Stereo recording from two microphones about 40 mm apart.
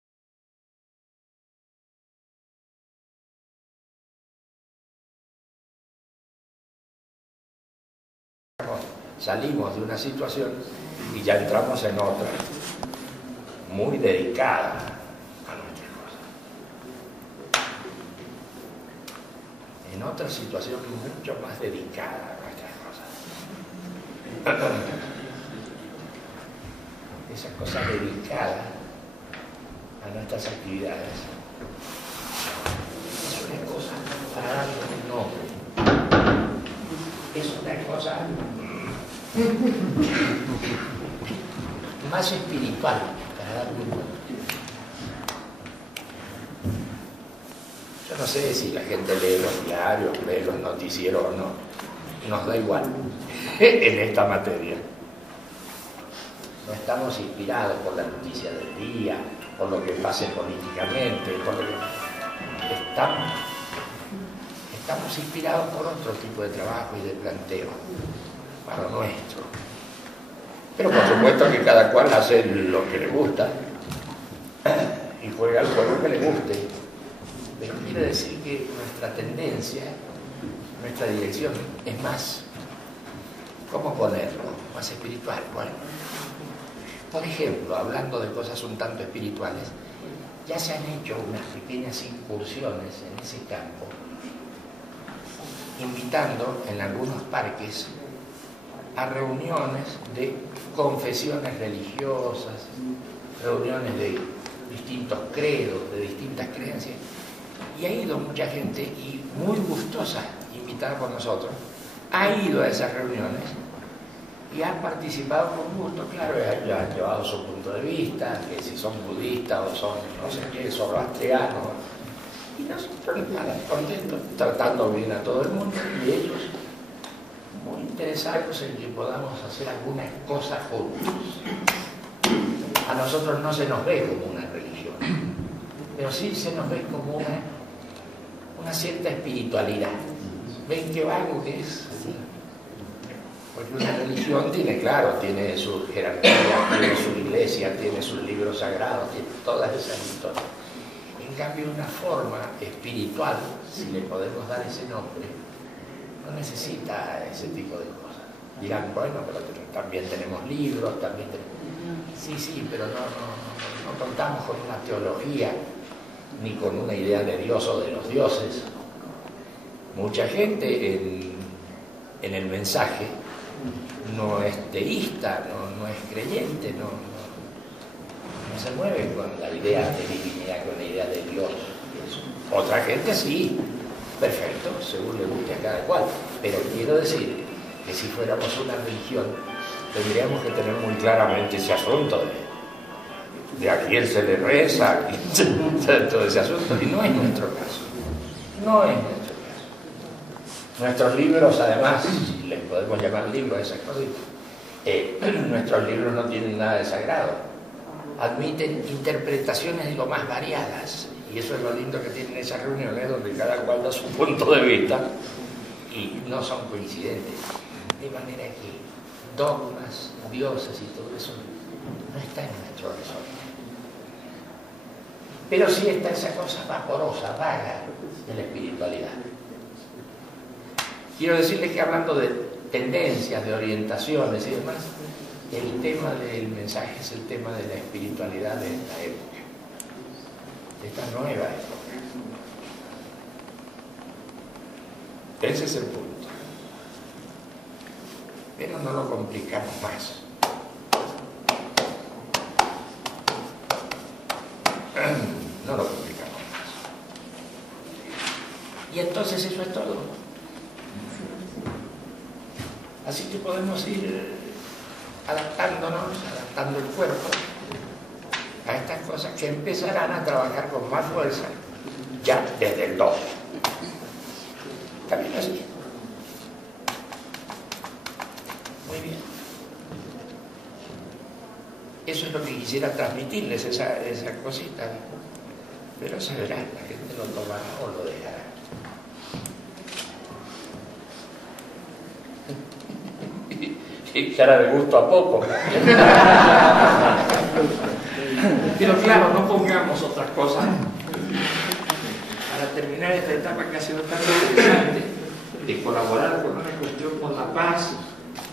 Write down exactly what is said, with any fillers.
Salimos de una situación y ya entramos en otra, muy dedicada a nuestras cosas. En otra situación mucho más dedicada a nuestras cosas. Esa cosa dedicada a nuestras actividades es una cosa para darle un nombre. Es una cosa más espiritual, para darle un nombre. Yo no sé si la gente lee los diarios, lee los noticieros o no, nos da igual en esta materia. No estamos inspirados por la noticia del día, por lo que pase políticamente, por lo que... Estamos, estamos inspirados por otro tipo de trabajo y de planteo, para lo nuestro. Pero por supuesto que cada cual hace lo que le gusta y juega el juego que le guste. Pero quiere decir que nuestra tendencia, nuestra dirección es más, ¿cómo ponerlo? Más espiritual. Bueno, por ejemplo, hablando de cosas un tanto espirituales, ya se han hecho unas pequeñas incursiones en ese campo, invitando en algunos parques a reuniones de confesiones religiosas, reuniones de distintos credos, de distintas creencias, y ha ido mucha gente, y muy gustosa, invitada por nosotros, ha ido a esas reuniones y ha participado con gusto. Claro, ha, ha llevado su punto de vista, que si son budistas o son no sé qué, zoroastrianos, y nosotros nada, contentos, tratando bien a todo el mundo, y ellos muy interesados en que podamos hacer algunas cosas juntos. A nosotros no se nos ve como una religión, pero sí se nos ve como una, una cierta espiritualidad. ¿Ven qué vago que es? Porque una religión tiene, claro, tiene su jerarquía, tiene su iglesia, tiene sus libros sagrados, tiene todas esas historias. En cambio, una forma espiritual, si le podemos dar ese nombre, no necesita ese tipo de cosas. Dirán, bueno, pero también tenemos libros, también tenemos... Sí, sí, pero no, no, no contamos con una teología, ni con una idea de Dios o de los dioses, Mucha gente en, en el mensaje no es teísta, no, no es creyente, no, no, no se mueve con la idea de divinidad, con la idea de Dios. Otra gente sí, perfecto, según le guste a cada cual. Pero quiero decir que si fuéramos una religión, tendríamos que tener muy claramente ese asunto de, de a quién se le reza, todo ese asunto, y no es nuestro caso. No es nuestro caso. Nuestros libros, además, si les podemos llamar libros a esas cosas, eh, nuestros libros no tienen nada de sagrado. Admiten interpretaciones de lo más variadas. Y eso es lo lindo que tienen esas reuniones, donde cada cual da su punto de vista y no son coincidentes. De manera que dogmas, dioses y todo eso no está en nuestro resorte. Pero sí está esa cosa vaporosa, vaga de la espiritualidad. Quiero decirles que hablando de tendencias, de orientaciones y demás, el tema del mensaje es el tema de la espiritualidad de esta época, de esta nueva época. Ese es el punto. Pero no lo complicamos más. No lo complicamos más. Y entonces eso es todo. Así que podemos ir adaptándonos, adaptando el cuerpo a estas cosas que empezarán a trabajar con más fuerza ya desde el dos. ¿Está bien así? Muy bien. Eso es lo que quisiera transmitirles, esa, esa cosita. Pero se verá, la gente lo tomará o lo dejará. Y cara de gusto a poco. Pero claro, no pongamos otras cosas. Para terminar esta etapa que ha sido tan interesante de colaborar con una cuestión con la paz,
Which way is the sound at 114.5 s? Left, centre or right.
Centre.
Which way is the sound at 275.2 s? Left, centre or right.
Centre.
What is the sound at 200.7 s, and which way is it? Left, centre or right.
A man's voice, centre.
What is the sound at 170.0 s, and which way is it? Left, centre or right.
A man's voice, centre.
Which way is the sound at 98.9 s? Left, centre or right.
Centre.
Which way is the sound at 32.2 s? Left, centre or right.
Centre.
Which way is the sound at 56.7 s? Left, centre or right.
Centre.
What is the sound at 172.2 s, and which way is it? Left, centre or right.
A man's voice, centre.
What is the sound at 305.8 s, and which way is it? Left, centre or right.
A man's voice, centre.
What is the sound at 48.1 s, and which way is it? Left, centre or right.
A man's voice, centre.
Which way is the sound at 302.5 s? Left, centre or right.
Centre.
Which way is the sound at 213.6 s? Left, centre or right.
Centre.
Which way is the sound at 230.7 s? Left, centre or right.
Centre.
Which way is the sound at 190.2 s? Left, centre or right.
Centre.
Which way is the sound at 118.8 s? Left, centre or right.
Centre.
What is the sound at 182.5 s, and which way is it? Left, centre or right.
A man's voice, centre.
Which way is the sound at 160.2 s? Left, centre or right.
Centre.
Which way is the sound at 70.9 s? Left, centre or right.
Centre.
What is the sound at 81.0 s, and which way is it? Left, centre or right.
A man's voice, centre.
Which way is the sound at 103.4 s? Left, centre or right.
Centre.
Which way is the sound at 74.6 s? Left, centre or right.
Centre.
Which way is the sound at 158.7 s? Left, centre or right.
Centre.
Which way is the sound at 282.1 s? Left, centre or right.
Centre.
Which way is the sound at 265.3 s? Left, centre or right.
Centre.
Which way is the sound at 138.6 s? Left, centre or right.
Centre.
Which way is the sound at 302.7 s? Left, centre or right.
Centre.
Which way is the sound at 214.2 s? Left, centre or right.
Centre.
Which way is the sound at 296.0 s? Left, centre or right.
Centre.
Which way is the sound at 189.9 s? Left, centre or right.
Centre.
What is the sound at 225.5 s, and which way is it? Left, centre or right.
A man's voice, centre.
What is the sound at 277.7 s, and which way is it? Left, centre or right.
Clip-clop, centre.